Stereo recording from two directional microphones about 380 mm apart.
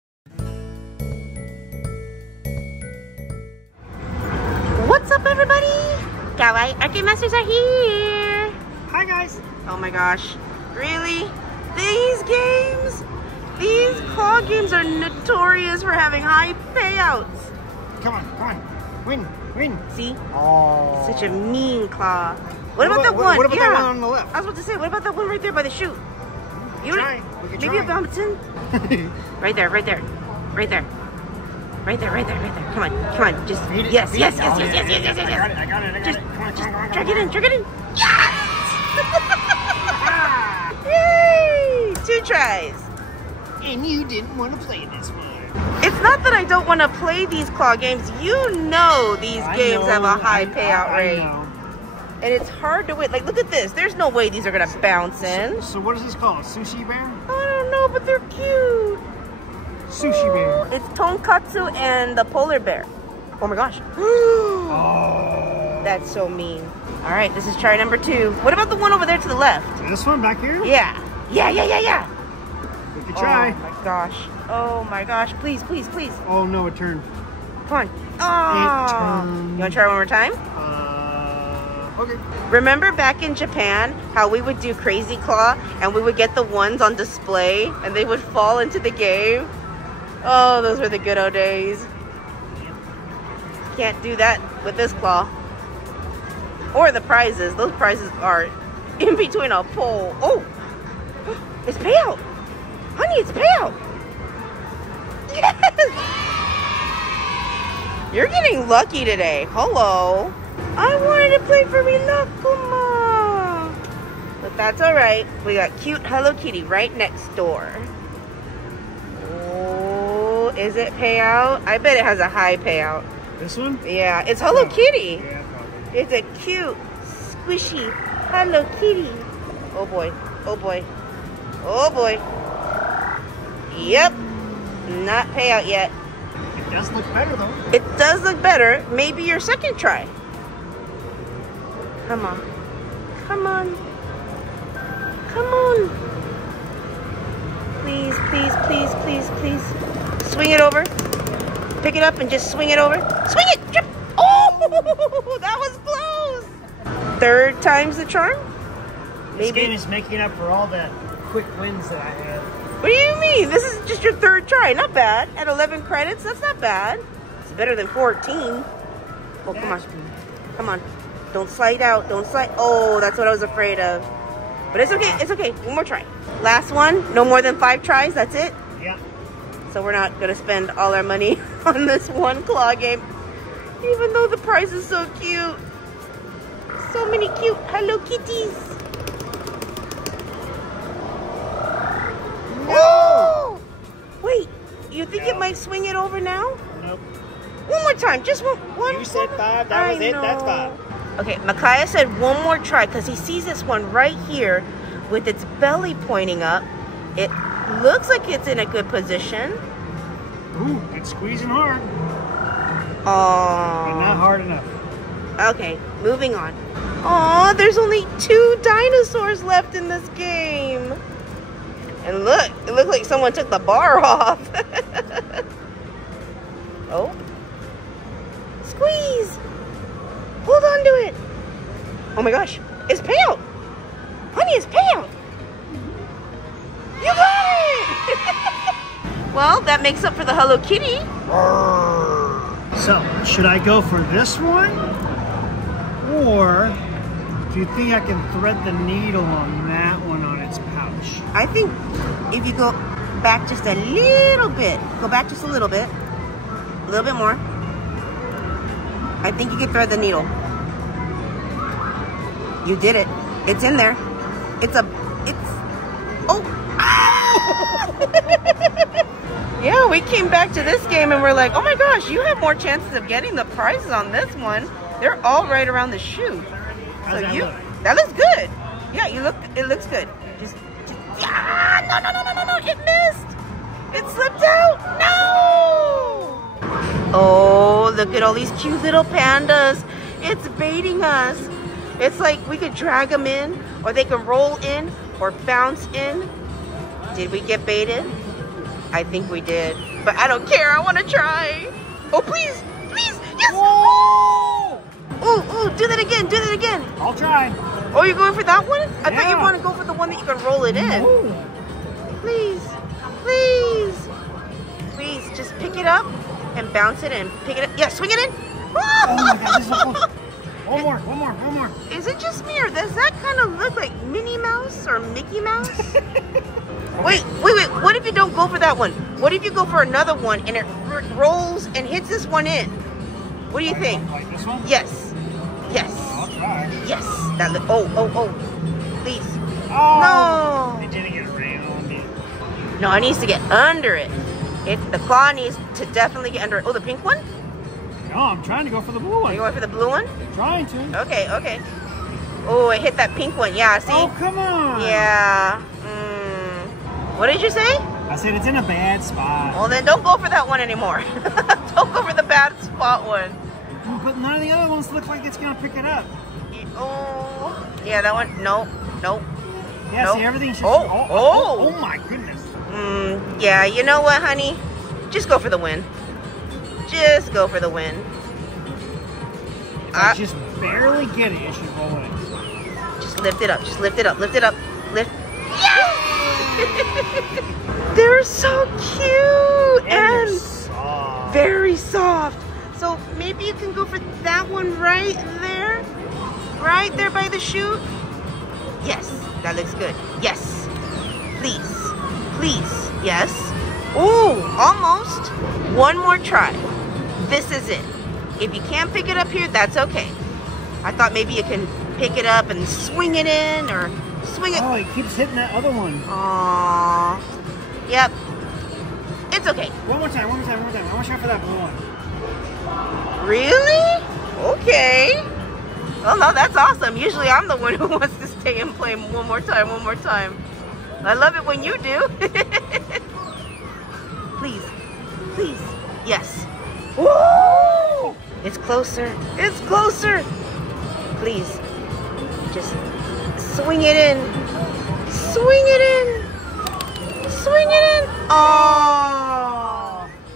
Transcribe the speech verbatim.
What's up, everybody? Kawai Arcade Masters are here. Hi guys. Oh my gosh, really? These games? These claw games are notorious for having high payouts. Come on, come on, win, win. See? Oh. Such a mean claw. What, what about, about that one? What about yeah. that one on the left? I was about to say, what about that one right there by the chute? You try. Maybe try. a Bombton? Right there, right there, right there. Right there, right there, right there. Come on, come on. Just yes, yes, yes, yes, yes, yes, yes, yes, yes. I got it, I got it, I got just, it. Come on, just come on, drag it in, drag it in. Yes! Yay! Two tries. And you didn't want to play this one. It's not that I don't want to play these claw games. You know these I games know, have a high I, payout I, I rate. Know. And it's hard to win. Like, look at this. There's no way these are going to bounce in. So, so what is this called? Sushi bear? I don't know, but they're cute. Sushi bear. It's tonkatsu and the polar bear. Oh my gosh. Oh. That's so mean. All right, this is try number two. What about the one over there to the left? This one back here? Yeah. Yeah, yeah, yeah, yeah. We can try. Oh my gosh. Oh my gosh. Please, please, please. Oh no, it turned. Come on. Oh. It turned. You want to try one more time? Uh, okay. Remember back in Japan how we would do Crazy Claw and we would get the ones on display and they would fall into the game? Oh, those were the good old days. Can't do that with this claw. Or the prizes. Those prizes are in between a pole. Oh, it's payout. Honey, it's payout. Yes! You're getting lucky today. Hello. I wanted to play for Rilakkuma. But that's all right. We got cute Hello Kitty right next door. Is it payout? I bet it has a high payout. This one? Yeah, it's Hello oh. Kitty. Yeah, probably. It's a cute, squishy Hello Kitty. Oh boy, oh boy, oh boy. Yep, not payout yet. It does look better though. It does look better. Maybe your second try. Come on, come on, come on. Please, please, please, please, please. Swing it over. Pick it up and just swing it over. Swing it! Drip. Oh, that was close. Third time's the charm? Maybe. This game is making up for all the quick wins that I had. What do you mean? This is just your third try. Not bad. At eleven credits, that's not bad. It's better than fourteen. Oh, come on. Come on. Don't slide out. Don't slide. Oh, that's what I was afraid of. But it's okay. It's okay. One more try. Last one. No more than five tries. That's it. Yeah. So we're not going to spend all our money on this one claw game. Even though the prize is so cute. So many cute Hello Kitties. No! Oh! Wait, you think no. it might swing it over now? Nope. One more time, just one. one you said five, that I was it, know. That's five. Okay, Micaiah said one more try because he sees this one right here with its belly pointing up. It looks like it's in a good position. Ooh, it's squeezing hard. Oh. But not hard enough. Okay, moving on. Aw, there's only two dinosaurs left in this game. And look, it looks like someone took the bar off. Oh. Squeeze. Hold on to it. Oh my gosh, it's payout. Honey, it's payout. You got it! Well, that makes up for the Hello Kitty. So, should I go for this one? Or do you think I can thread the needle on that one on its pouch? I think if you go back just a little bit, go back just a little bit, a little bit more, I think you can thread the needle. You did it. It's in there. It's a, it's, oh. Yeah, we came back to this game and we're like, oh my gosh, you have more chances of getting the prizes on this one. They're all right around the shoe. So that you, look? That looks good. Yeah, you look, it looks good. Just, just yeah, no, no, no, no, no, no, it missed. It slipped out. No. Oh, look at all these cute little pandas. It's baiting us. It's like we could drag them in, or they can roll in, or bounce in. Did we get baited? I think we did, but I don't care. I want to try. Oh, please, please, yes. Whoa! Ooh, ooh, do that again, do that again. I'll try. Oh, you're going for that one? I yeah. thought you want to go for the one that you can roll it in. No. Please, please, please, just pick it up and bounce it in. Pick it up. Yeah, swing it in. Oh my God, this is so close. One more, one more, one more. Is it just me, or does that kind of look like Minnie Mouse or Mickey Mouse? Wait, wait, wait. What if you don't go for that one? What if you go for another one and it rolls and hits this one in? What do you think? Like this one? Yes. Yes. I'll try. Yes. That look. Oh, oh, oh. Please. Oh. No. It didn't get around. No, it needs to get under it. It. The claw needs to definitely get under it. Oh, the pink one? No, I'm trying to go for the blue one. Are you going for the blue one? I'm trying to. Okay, okay. Oh, it hit that pink one. Yeah, see? Oh, come on. Yeah. Mm. What did you say? I said it's in a bad spot. Well, then don't go for that one anymore. Don't go for the bad spot one. But none of the other ones look like it's going to pick it up. Oh. Yeah, that one. Nope. Nope. Yeah, nope. See, everything should... Oh, oh, oh. Oh, my goodness. Mm, yeah, you know what, honey? Just go for the win. Just go for the win. If I uh, just barely get it, it should roll in. Just lift it up. Just lift it up. Lift it up. Lift. Yes! They're so cute and, and soft. Very soft. So maybe you can go for that one right there. Right there by the shoe. Yes, that looks good. Yes. Please. Please. Yes. Ooh, almost. One more try. This is it. If you can't pick it up here, that's okay. I thought maybe you can pick it up and swing it in or swing it. Oh, it keeps hitting that other one. Aww. Yep. It's okay. One more time, one more time, one more time. I want to try for that blue one. Really? Okay. Well, no, that's awesome. Usually I'm the one who wants to stay and play one more time, one more time. I love it when you do. Please, please, yes. Woo! It's closer, it's closer. Please, just swing it in. Swing it in. Swing it in. Oh.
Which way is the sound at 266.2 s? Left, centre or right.
Centre.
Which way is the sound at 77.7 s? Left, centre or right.
Centre.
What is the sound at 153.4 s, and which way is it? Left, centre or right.
Bird, centre.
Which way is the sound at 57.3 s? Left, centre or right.
Centre.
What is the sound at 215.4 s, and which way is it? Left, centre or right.
Speech, centre.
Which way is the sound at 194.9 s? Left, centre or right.
Centre.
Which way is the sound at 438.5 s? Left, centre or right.
Centre.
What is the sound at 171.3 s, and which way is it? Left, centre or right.
Speech, centre.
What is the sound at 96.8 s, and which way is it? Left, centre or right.
Speech, centre.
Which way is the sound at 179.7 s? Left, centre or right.
Centre.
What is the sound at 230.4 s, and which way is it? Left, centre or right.
Speech, centre.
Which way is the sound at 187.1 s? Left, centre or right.
Centre.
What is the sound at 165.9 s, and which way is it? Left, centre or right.
Speech, centre.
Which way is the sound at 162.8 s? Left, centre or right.
Centre.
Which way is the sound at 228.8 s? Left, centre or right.
Centre.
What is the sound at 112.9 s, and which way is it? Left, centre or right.
Cat, centre.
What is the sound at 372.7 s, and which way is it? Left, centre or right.
Speech, centre.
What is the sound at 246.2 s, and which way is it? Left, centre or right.
Speech, left.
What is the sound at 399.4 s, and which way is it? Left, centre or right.
Speech, centre.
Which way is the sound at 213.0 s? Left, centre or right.
Centre.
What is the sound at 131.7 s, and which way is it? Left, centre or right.
Speech, centre.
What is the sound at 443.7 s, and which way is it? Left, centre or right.
Speech, centre.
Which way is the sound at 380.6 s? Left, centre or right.
Right.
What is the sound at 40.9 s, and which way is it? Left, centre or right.
Cat, centre.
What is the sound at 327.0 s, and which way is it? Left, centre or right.
Speech, centre.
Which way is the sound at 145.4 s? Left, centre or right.
Centre.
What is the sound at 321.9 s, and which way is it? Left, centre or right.
Speech, centre.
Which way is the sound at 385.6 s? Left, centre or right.
Centre.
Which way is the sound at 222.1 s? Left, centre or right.
Centre.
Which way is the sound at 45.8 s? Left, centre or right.
Centre.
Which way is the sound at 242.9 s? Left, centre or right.
Left.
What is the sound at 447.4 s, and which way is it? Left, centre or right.
Speech, centre.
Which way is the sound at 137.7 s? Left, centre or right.
Centre.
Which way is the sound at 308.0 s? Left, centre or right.
Centre.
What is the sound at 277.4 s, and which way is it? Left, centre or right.
A woman's voice, centre.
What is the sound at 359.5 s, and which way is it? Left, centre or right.
Speech, centre.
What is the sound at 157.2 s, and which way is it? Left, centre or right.
Speech, centre.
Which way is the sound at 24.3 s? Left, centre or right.
Centre.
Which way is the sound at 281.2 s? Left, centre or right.
Centre.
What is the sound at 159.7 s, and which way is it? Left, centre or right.
Speech, left.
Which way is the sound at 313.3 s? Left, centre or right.
Centre.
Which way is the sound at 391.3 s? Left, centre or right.
Centre.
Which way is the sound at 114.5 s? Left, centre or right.
Centre.